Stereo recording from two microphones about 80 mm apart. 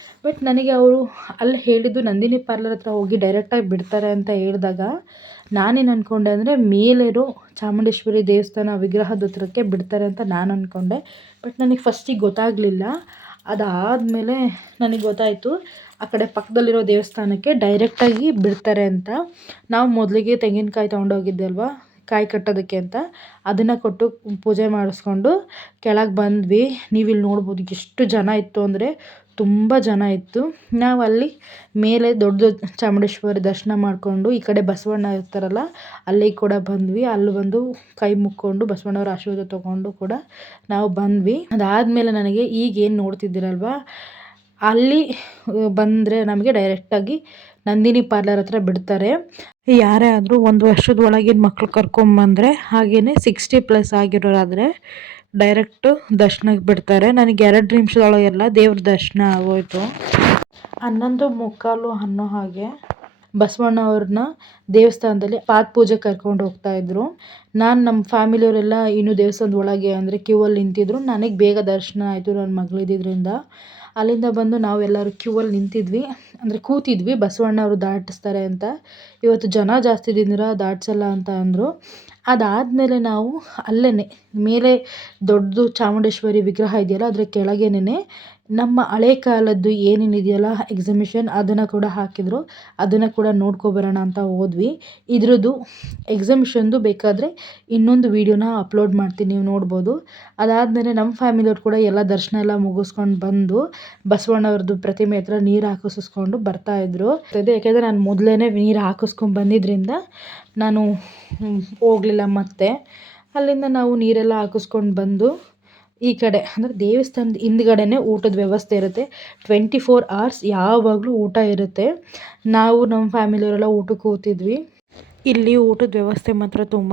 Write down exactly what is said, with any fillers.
But ನನಗೆ ಅವರು ಅಲ್ಲಿ ಹೇಳಿದ್ದು ನಂದಿನಿ ಪಾರ್ಲರ್ ಹತ್ರ ಹೋಗಿ ಡೈರೆಕ್ಟಾಗಿ ಬಿಡ್ತಾರೆ ಅಂತ ಹೇಳಿದಾಗ ನಾನೇನು ಅಂದ್ಕೊಂಡೆ ಅಂದರೆ ಮೇಲಿರೋ ಚಾಮುಂಡೇಶ್ವರಿ ದೇವಸ್ಥಾನ ವಿಗ್ರಹದ ಹತ್ರಕ್ಕೆ ಬಿಡ್ತಾರೆ ಅಂತ ನಾನು ಅಂದ್ಕೊಂಡೆ. ಬಟ್ ನನಗೆ ಫಸ್ಟಿಗೆ ಗೊತ್ತಾಗಲಿಲ್ಲ. ಅದಾದಮೇಲೆ ನನಗೆ ಗೊತ್ತಾಯಿತು ಆ ಕಡೆ ಪಕ್ಕದಲ್ಲಿರೋ ದೇವಸ್ಥಾನಕ್ಕೆ ಡೈರೆಕ್ಟಾಗಿ ಬಿಡ್ತಾರೆ ಅಂತ. ನಾವು ಮೊದಲಿಗೆ ತೆಂಗಿನಕಾಯಿ ತೊಗೊಂಡೋಗಿದ್ದೆ ಅಲ್ವಾ ಕಾಯಿ ಕಟ್ಟೋದಕ್ಕೆ ಅಂತ, ಅದನ್ನು ಕೊಟ್ಟು ಪೂಜೆ ಮಾಡಿಸ್ಕೊಂಡು ಕೆಳಗೆ ಬಂದ್ವಿ. ನೀವಿಲ್ಲಿ ನೋಡ್ಬೋದು ಎಷ್ಟು ಜನ ಇತ್ತು ಅಂದರೆ ತುಂಬ ಜನ ಇತ್ತು. ನಾವು ಅಲ್ಲಿ ಮೇಲೆ ದೊಡ್ಡ ದೊಡ್ಡ ಚಾಮುಂಡೇಶ್ವರಿ ದರ್ಶನ ಮಾಡಿಕೊಂಡು ಈ ಕಡೆ ಬಸವಣ್ಣ ಇರ್ತಾರಲ್ಲ ಅಲ್ಲಿಗೆ ಕೂಡ ಬಂದ್ವಿ. ಅಲ್ಲಿ ಬಂದು ಕೈ ಮುಕ್ಕೊಂಡು ಬಸವಣ್ಣವ್ರ ಆಶೀರ್ವಾದ ತೊಗೊಂಡು ಕೂಡ ನಾವು ಬಂದ್ವಿ. ಅದಾದಮೇಲೆ ನನಗೆ ಈಗೇನು ನೋಡ್ತಿದ್ದೀರಲ್ವ ಅಲ್ಲಿ ಬಂದರೆ ನಮಗೆ ಡೈರೆಕ್ಟಾಗಿ ನಂದಿನಿ ಪಾರ್ಲರ್ ಹತ್ರ ಬಿಡ್ತಾರೆ. ಯಾರೇ ಆದರೂ ಒಂದು ವರ್ಷದ ಒಳಗಿನ ಮಕ್ಕಳು ಕರ್ಕೊಂಬಂದರೆ ಹಾಗೆಯೇ ಸಿಕ್ಸ್ಟಿ ಪ್ಲಸ್ ಆಗಿರೋರಾದರೆ ಡೈರೆಕ್ಟು ದರ್ಶನಕ್ಕೆ ಬಿಡ್ತಾರೆ. ನನಗೆ ಎರಡು ನಿಮಿಷದೊಳಗೆಲ್ಲ ದೇವ್ರ ದರ್ಶನ ಆಗೋಯಿತು. ಹನ್ನೊಂದು ಮುಕ್ಕಾಲು ಅನ್ನೋ ಹಾಗೆ ಬಸವಣ್ಣವ್ರನ್ನ ದೇವಸ್ಥಾನದಲ್ಲಿ ಪಾದ ಪೂಜೆ ಕರ್ಕೊಂಡು ಹೋಗ್ತಾಯಿದ್ರು. ನಾನು ನಮ್ಮ ಫ್ಯಾಮಿಲಿಯವರೆಲ್ಲ ಇನ್ನೂ ದೇವಸ್ಥಾನದ ಒಳಗೆ ಅಂದರೆ ಕ್ಯೂ ಅಲ್ಲಿ ನಿಂತಿದ್ರು. ನನಗೆ ಬೇಗ ದರ್ಶನ ಆಯಿತು ನನ್ನ ಮಗಳಿದ್ದಿದ್ದರಿಂದ. ಅಲ್ಲಿಂದ ಬಂದು ನಾವೆಲ್ಲರೂ ಕ್ಯೂ ಅಲ್ಲಿ ನಿಂತಿದ್ವಿ, ಅಂದರೆ ಕೂತಿದ್ವಿ. ಬಸವಣ್ಣ ಅವರು ದಾಟಿಸ್ತಾರೆ ಅಂತ. ಇವತ್ತು ಜನ ಜಾಸ್ತಿ ಇದ್ದಿದ್ದೀರ ದಾಟಿಸಲ್ಲ ಅಂತ ಅಂದರು. ಅದಾದಮೇಲೆ ನಾವು ಅಲ್ಲೇ ಮೇಲೆ ದೊಡ್ಡದು ಚಾಮುಂಡೇಶ್ವರಿ ವಿಗ್ರಹ ಇದೆಯಲ್ಲ ಅದರ ಕೆಳಗೇನೆ ನಮ್ಮ ಹಳೆ ಕಾಲದ್ದು ಏನೇನಿದೆಯಲ್ಲ ಎಕ್ಸಿಬಿಷನ್ ಅದನ್ನು ಕೂಡ ಹಾಕಿದ್ರು. ಅದನ್ನು ಕೂಡ ನೋಡ್ಕೊಬರೋಣ ಅಂತ ಹೋದ್ವಿ. ಇದ್ರದ್ದು ಎಕ್ಸಿಬಿಷನ್ದು ಬೇಕಾದರೆ ಇನ್ನೊಂದು ವೀಡಿಯೋನ ಅಪ್ಲೋಡ್ ಮಾಡ್ತೀನಿ, ನೀವು ನೋಡ್ಬೋದು. ಅದಾದಮೇಲೆ ನಮ್ಮ ಫ್ಯಾಮಿಲಿಯವ್ರು ಕೂಡ ಎಲ್ಲ ದರ್ಶನ ಎಲ್ಲ ಮುಗಿಸ್ಕೊಂಡು ಬಂದು ಬಸವಣ್ಣವ್ರದ್ದು ಪ್ರತಿಮೆ ಹತ್ರ ನೀರು ಹಾಕಿಸ್ಕೊಂಡು ಬರ್ತಾಯಿದ್ರು. ಯಾಕೆಂದರೆ ನಾನು ಮೊದಲೇ ನೀರು ಹಾಕಿಸ್ಕೊಂಡು ಬಂದಿದ್ದರಿಂದ ನಾನು ಹೋಗಲಿಲ್ಲ. ಮತ್ತೆ ಅಲ್ಲಿಂದ ನಾವು ನೀರೆಲ್ಲ ಹಾಕಿಸ್ಕೊಂಡು ಬಂದು ಈ ಕಡೆ ಅಂದರೆ ದೇವಸ್ಥಾನದ ಹಿಂದ್ಗಡೆನೇ ಊಟದ ವ್ಯವಸ್ಥೆ ಇರುತ್ತೆ. ಟ್ವೆಂಟಿ ಫೋರ್ ಅವರ್ಸ್ ಯಾವಾಗಲೂ ಊಟ ಇರುತ್ತೆ. ನಾವು ನಮ್ಮ ಫ್ಯಾಮಿಲಿಯವರೆಲ್ಲ ಊಟಕ್ಕೆ ಕೂತಿದ್ವಿ. ಇಲ್ಲಿ ಊಟದ ವ್ಯವಸ್ಥೆ ಮಾತ್ರ ತುಂಬ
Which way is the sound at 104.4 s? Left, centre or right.
Right.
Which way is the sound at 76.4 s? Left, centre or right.
Right.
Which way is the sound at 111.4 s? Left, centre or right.
Right.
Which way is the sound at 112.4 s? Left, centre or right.
Right.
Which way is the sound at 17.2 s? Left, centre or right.
Right.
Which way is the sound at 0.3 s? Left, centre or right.
Right.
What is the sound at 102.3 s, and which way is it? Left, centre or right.
Speech, right.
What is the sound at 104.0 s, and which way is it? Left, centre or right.
Speech, right.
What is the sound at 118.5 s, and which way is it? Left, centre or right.
Speech, right.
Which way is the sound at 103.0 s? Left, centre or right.
Centre.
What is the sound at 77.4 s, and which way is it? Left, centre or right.
Speech, right.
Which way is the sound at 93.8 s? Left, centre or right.
Right.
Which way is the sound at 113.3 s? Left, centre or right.
Right.